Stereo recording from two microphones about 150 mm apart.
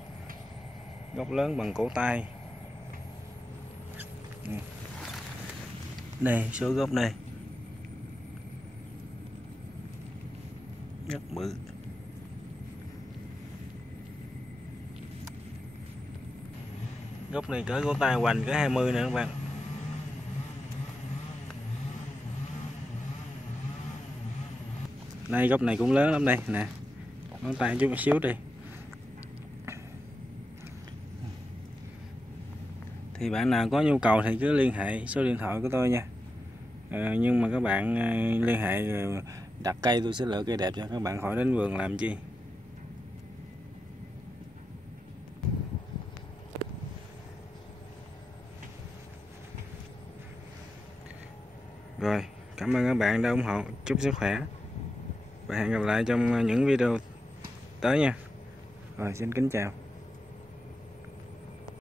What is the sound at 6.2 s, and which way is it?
Speech, 10° right (ahead or behind).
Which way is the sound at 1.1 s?
Centre (ahead or behind).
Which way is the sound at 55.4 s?
5° right (ahead or behind).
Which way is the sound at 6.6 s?
Centre (ahead or behind).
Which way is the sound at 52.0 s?
5° right (ahead or behind).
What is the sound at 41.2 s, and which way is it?
Speech, 10° right (ahead or behind).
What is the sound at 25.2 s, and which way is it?
Speech, 10° right (ahead or behind).